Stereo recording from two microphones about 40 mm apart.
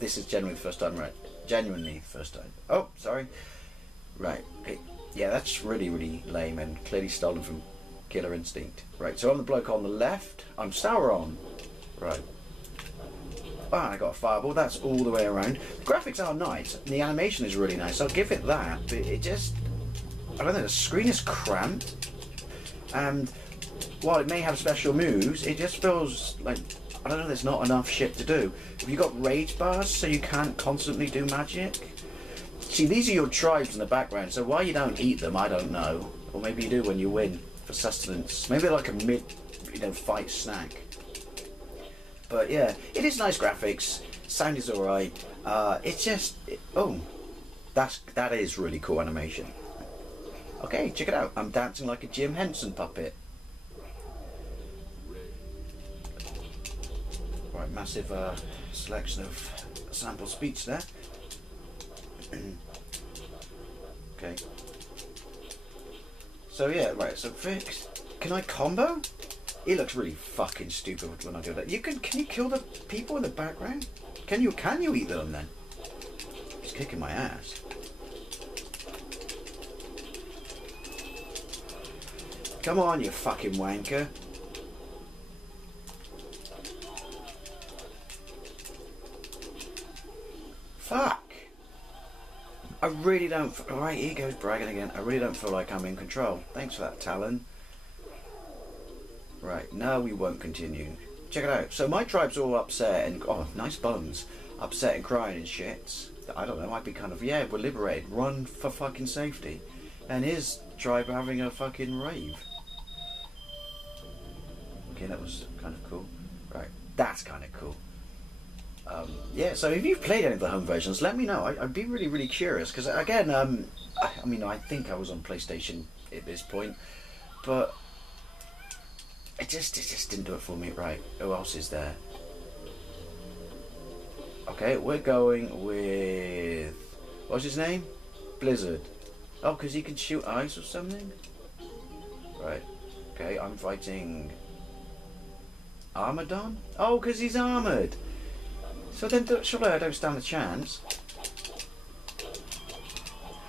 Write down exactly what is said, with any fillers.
this is genuinely the first time, right? Genuinely first time. Oh, sorry. Right. Okay. Yeah, that's really, really lame and clearly stolen from Killer Instinct. Right, so I'm the bloke on the left. I'm Sauron. Right. Ah, I got a fireball. That's all the way around. The graphics are nice. The animation is really nice. I'll give it that. But it just... I don't know, the screen is cramped. And while it may have special moves, it just feels like... I don't know, there's not enough shit to do. Have you got rage bars so you can't constantly do magic? See, these are your tribes in the background, so why you don't eat them, I don't know. Or maybe you do when you win, for sustenance. Maybe they're like a mid, you know, fight snack. But yeah, it is nice graphics, sound is alright. Uh, it's just, it, oh, that's, that is really cool animation. Okay, check it out. I'm dancing like a Jim Henson puppet. Right, massive uh, selection of sample speech there. Okay. So yeah, right, so fix. Can I combo? It looks really fucking stupid when I do that. You can can you kill the people in the background? Can you can you eat them then? He's kicking my ass. Come on, you fucking wanker. Fuck. I really don't... Alright, here goes bragging again. I really don't feel like I'm in control. Thanks for that, Talon. Right, now we won't continue. Check it out. So my tribe's all upset and... Oh, nice bones. Upset and crying and shit. I don't know, I'd be kind of... Yeah, we're liberated. Run for fucking safety. And his tribe having a fucking rave. Okay, that was kind of cool. Right, that's kind of cool. Um, yeah, so if you've played any of the home versions, let me know. I, I'd be really, really curious. Because, again, um, I, I mean, I think I was on PlayStation at this point. But... It just, it just didn't do it for me. Right, who else is there? Okay, we're going with... What's his name? Blizzard. Oh, because he can shoot ice or something? Right. Okay, I'm fighting... Armadon? Oh, because he's armoured! So then, surely I don't stand a chance.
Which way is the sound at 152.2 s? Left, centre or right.
Centre.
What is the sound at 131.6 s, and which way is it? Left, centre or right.
Speech, centre.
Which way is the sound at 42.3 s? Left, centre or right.
Centre.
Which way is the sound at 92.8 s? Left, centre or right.
Right.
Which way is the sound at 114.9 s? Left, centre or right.
Centre.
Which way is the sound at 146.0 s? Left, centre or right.
Centre.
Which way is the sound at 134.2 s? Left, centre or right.
Centre.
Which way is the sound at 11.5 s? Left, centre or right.
Centre.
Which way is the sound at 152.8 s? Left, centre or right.
Centre.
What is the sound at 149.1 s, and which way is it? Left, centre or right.
Speech, centre.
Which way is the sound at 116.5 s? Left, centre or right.
Centre.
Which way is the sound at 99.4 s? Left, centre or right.
Centre.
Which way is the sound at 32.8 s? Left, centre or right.
Centre.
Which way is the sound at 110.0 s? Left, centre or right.
Centre.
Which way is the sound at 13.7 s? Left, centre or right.
Centre.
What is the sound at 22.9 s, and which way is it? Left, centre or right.
Speech, centre.